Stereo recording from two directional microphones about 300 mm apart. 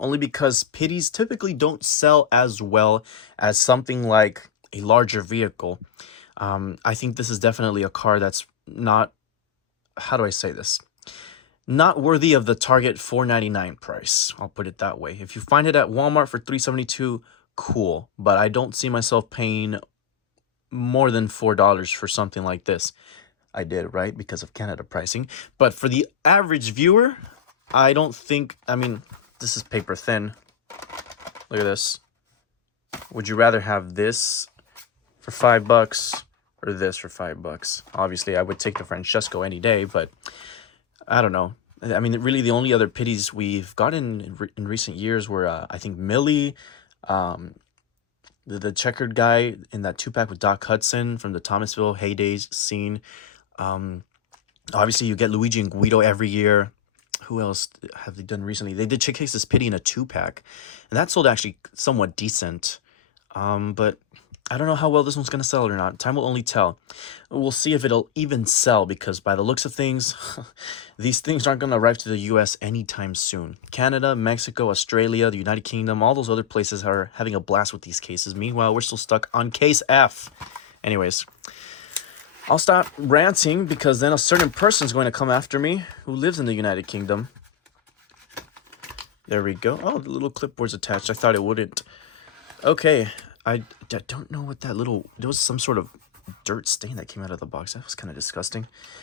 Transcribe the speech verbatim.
only because pities typically don't sell as well as something like a larger vehicle. Um, I think this is definitely a car that's not, how do I say this? Not worthy of the target four ninety-nine price. I'll put it that way. If you find it at Walmart for three seventy-two, cool. But I don't see myself paying more than four dollars for something like this. I did, right? Because of Canada pricing. But for the average viewer, I don't think, I mean, this is paper thin. Look at this. Would you rather have this for five bucks or this for five bucks? Obviously, I would take the Francesco any day, but I don't know. I mean, really, the only other pities we've gotten in, re in recent years were, uh, I think, Millie, um, the, the checkered guy in that two-pack with Doc Hudson from the Thomasville heydays scene. Um, obviously, you get Luigi and Guido every year. Who else have they done recently? They did Chick Chase's Pity in a two-pack, and that sold actually somewhat decent. Um, but I don't know how well this one's going to sell or not. Time will only tell. We'll see if it'll even sell, because by the looks of things, these things aren't going to arrive to the U S anytime soon. Canada, Mexico, Australia, the United Kingdom, all those other places are having a blast with these cases. Meanwhile, we're still stuck on case F. Anyways, I'll stop ranting, because then a certain person is going to come after me who lives in the United Kingdom. There we go. Oh, the little clipboard's attached. I thought it wouldn't. Okay. I, I don't know what that little... There was some sort of dirt stain that came out of the box. That was kind of disgusting.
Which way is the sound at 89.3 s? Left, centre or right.
Centre.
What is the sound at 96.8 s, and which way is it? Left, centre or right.
Speech, centre.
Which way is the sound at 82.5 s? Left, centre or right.
Centre.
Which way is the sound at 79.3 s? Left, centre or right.
Left.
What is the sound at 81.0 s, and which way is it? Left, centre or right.
Clicking, left.